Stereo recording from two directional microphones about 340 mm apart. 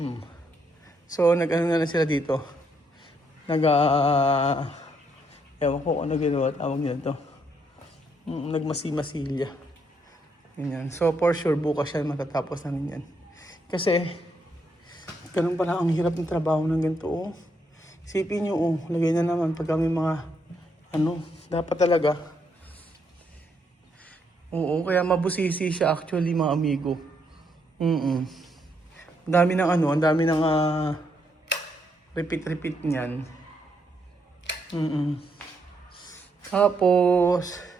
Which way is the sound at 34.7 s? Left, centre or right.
Centre.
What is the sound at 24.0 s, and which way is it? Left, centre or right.
A man's voice, centre.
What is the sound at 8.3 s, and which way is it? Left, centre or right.
A man's voice, centre.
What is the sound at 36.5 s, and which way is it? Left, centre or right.
Speech, centre.